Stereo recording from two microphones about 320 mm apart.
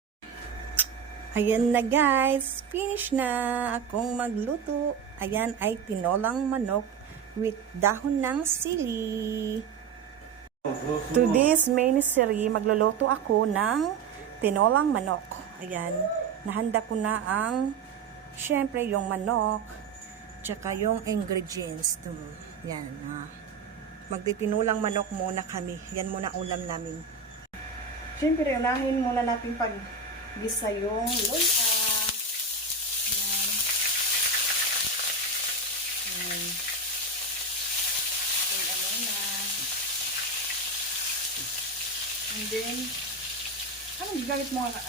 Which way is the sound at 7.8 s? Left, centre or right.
Centre.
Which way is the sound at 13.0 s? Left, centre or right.
Right.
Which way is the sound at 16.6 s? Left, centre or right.
Right.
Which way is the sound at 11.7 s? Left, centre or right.
Centre.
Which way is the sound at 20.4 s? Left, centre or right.
Centre.